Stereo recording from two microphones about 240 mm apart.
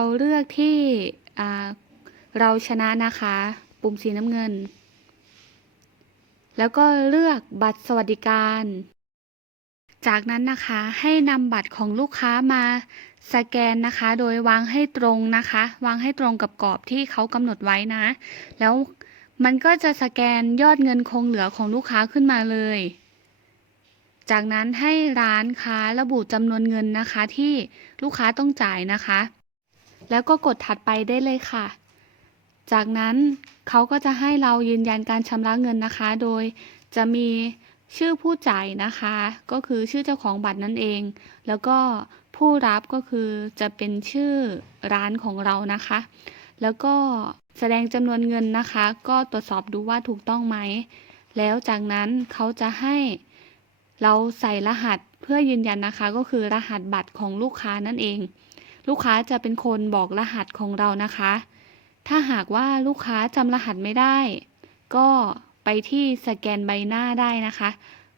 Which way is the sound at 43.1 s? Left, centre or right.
Right.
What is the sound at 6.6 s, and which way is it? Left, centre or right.
Speech, right.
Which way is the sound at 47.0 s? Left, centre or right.
Right.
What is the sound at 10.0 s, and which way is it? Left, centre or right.
Speech, right.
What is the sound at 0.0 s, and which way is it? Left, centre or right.
Speech, right.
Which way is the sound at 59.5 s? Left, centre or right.
Right.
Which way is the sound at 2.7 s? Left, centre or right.
Right.